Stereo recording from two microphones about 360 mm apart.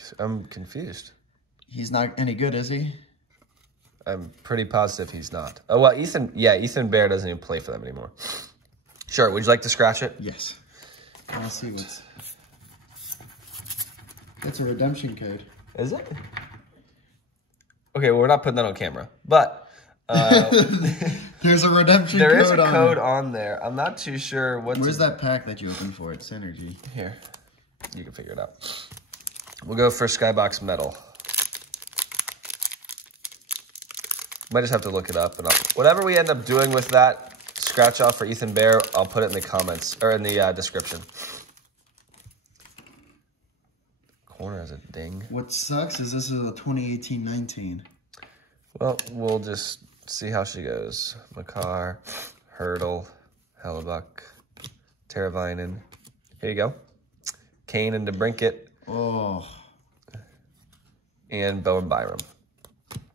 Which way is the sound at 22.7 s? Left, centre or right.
Centre.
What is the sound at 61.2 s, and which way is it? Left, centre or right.
Speech, centre.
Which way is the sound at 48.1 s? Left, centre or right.
Centre.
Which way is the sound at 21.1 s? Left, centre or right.
Centre.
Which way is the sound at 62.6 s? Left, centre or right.
Centre.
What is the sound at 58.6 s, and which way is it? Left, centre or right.
Speech, centre.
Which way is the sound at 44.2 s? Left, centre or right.
Centre.